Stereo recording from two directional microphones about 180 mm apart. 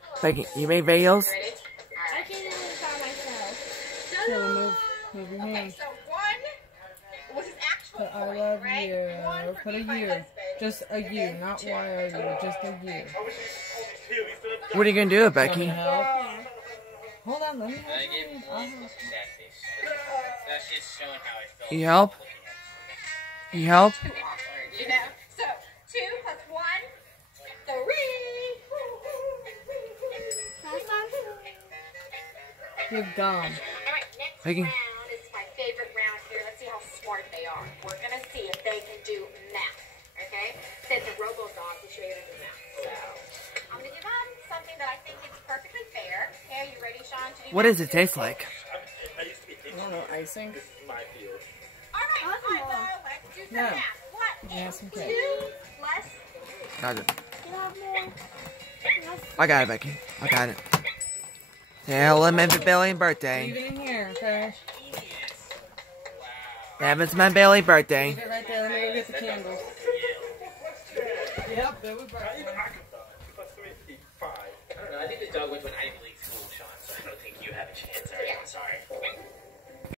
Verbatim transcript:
Like, you make videos? I can do it by myself. So move, move your hand. Okay, so one was his actual I point, love right? you. Put a year. Just a year, not why are you, just a year. What are you going to do, Becky? Help? Hold on, let me help you. You help? You help? You know, so two plus one, three. You're gone. All right, next Becky. round is my favorite round here. Let's see how smart they are. We're going to see if they can do math, okay? Since the robo-dog will show you how to do math. So, I'm going to give them something that I think is perfectly fair. Okay, are you ready, Sean, to do What math? does it taste like? I don't know, icing? This is my field. All right, awesome. Ivo, let's do some no. math. What yeah, is two plus... Got it. I got it, Becky. I got it. Yeah, eleventh Bailey birthday. Leave it in here, okay? It's my Bailey birthday. Leave it right there. Let me go get the candles. Yep, that was birthday. I don't know. I think the dog went to an Ivy League school, Sean, so I don't think you have a chance. Sorry, I'm sorry.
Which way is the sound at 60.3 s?
Centre (ahead or behind).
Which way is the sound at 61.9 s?
Centre (ahead or behind).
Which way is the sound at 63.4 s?
55° left (ahead or behind).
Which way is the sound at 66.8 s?
10° right (ahead or behind).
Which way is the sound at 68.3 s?
50° left (ahead or behind).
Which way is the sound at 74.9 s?
50° left (ahead or behind).